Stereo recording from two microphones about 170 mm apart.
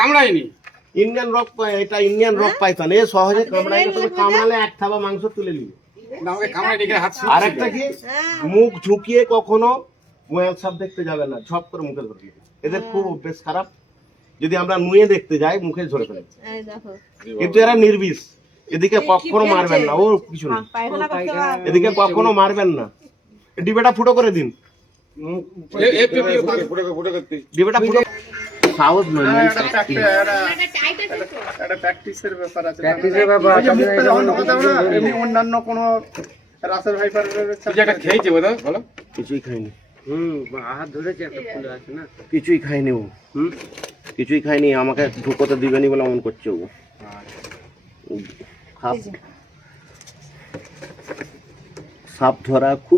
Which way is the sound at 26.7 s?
15° right (ahead or behind).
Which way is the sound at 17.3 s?
Centre (ahead or behind).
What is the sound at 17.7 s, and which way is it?
A man's voice, centre (ahead or behind).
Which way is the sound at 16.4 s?
20° right (ahead or behind).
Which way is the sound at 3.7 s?
15° right (ahead or behind).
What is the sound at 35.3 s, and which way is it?
Speech, 20° right (ahead or behind).